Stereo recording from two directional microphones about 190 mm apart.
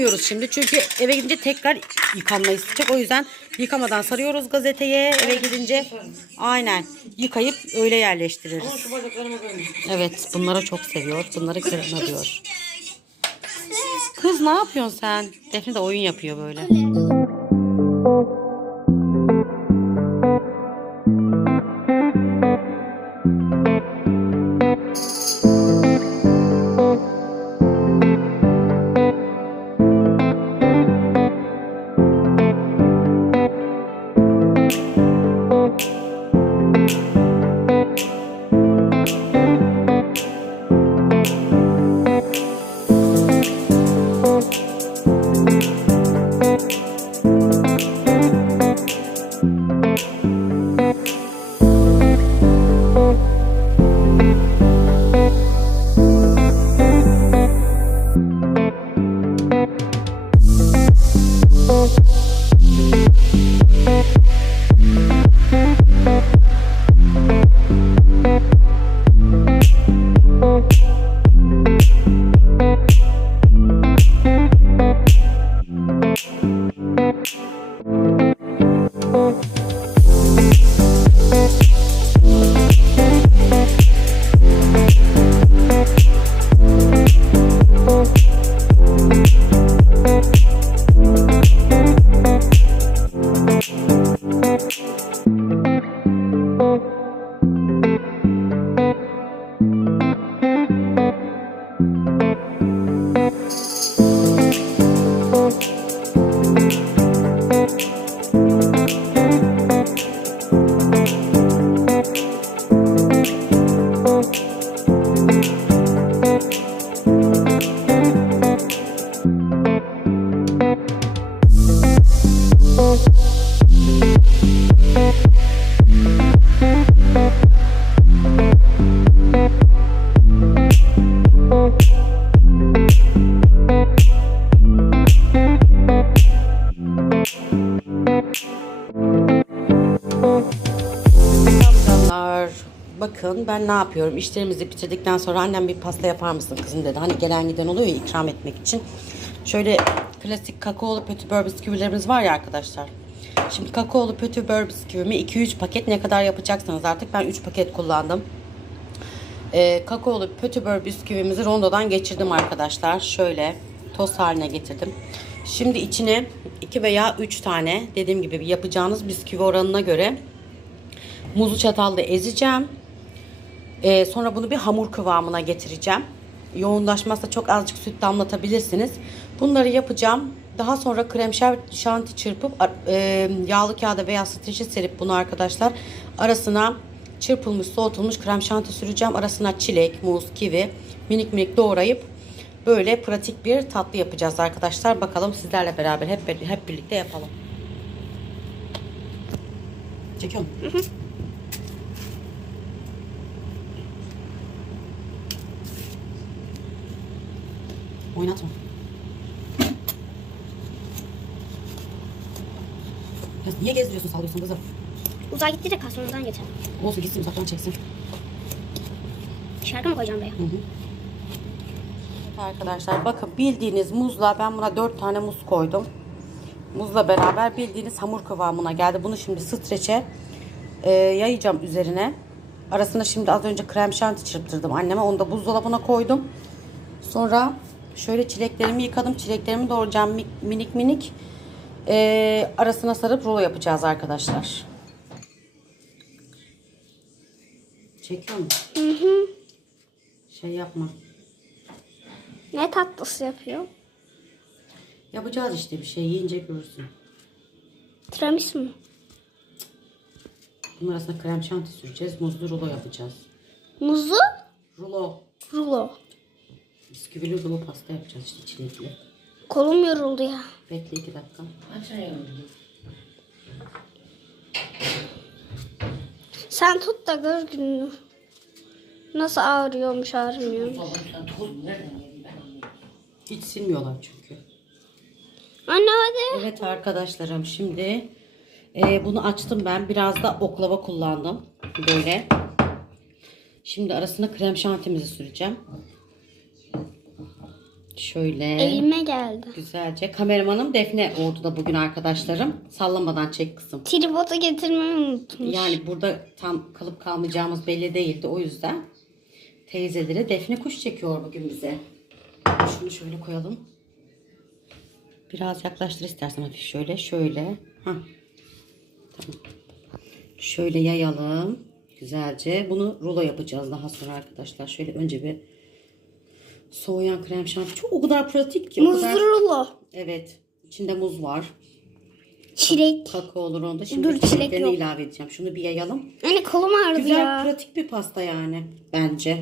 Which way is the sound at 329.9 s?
35° right (ahead or behind).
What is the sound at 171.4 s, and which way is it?
A woman's voice, 5° left (ahead or behind).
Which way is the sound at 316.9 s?
30° right (ahead or behind).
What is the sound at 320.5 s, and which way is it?
Speech, 25° right (ahead or behind).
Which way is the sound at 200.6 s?
Centre (ahead or behind).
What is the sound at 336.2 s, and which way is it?
A child's voice, 5° right (ahead or behind).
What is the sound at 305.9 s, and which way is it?
Speech, 25° right (ahead or behind).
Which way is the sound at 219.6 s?
5° left (ahead or behind).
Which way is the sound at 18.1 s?
Centre (ahead or behind).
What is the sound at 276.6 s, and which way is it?
A woman's voice, centre (ahead or behind).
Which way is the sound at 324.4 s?
35° right (ahead or behind).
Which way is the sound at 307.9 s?
30° right (ahead or behind).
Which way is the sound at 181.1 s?
5° left (ahead or behind).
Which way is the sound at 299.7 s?
35° right (ahead or behind).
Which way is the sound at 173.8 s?
10° left (ahead or behind).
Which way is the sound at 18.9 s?
Centre (ahead or behind).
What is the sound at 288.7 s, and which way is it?
A woman's voice, 25° right (ahead or behind).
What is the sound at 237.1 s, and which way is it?
A woman's voice, 20° right (ahead or behind).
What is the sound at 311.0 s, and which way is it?
Speech, 25° right (ahead or behind).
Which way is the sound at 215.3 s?
5° left (ahead or behind).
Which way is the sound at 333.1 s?
25° right (ahead or behind).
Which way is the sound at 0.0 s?
20° left (ahead or behind).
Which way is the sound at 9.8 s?
20° left (ahead or behind).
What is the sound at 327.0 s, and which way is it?
Speech, 30° right (ahead or behind).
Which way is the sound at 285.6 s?
5° left (ahead or behind).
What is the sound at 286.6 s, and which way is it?
A woman's voice, 25° right (ahead or behind).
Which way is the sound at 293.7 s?
30° right (ahead or behind).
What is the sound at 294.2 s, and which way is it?
Speech, 35° right (ahead or behind).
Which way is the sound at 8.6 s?
35° left (ahead or behind).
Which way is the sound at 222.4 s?
Centre (ahead or behind).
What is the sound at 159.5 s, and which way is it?
A woman's voice, centre (ahead or behind).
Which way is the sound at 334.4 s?
Centre (ahead or behind).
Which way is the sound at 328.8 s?
5° right (ahead or behind).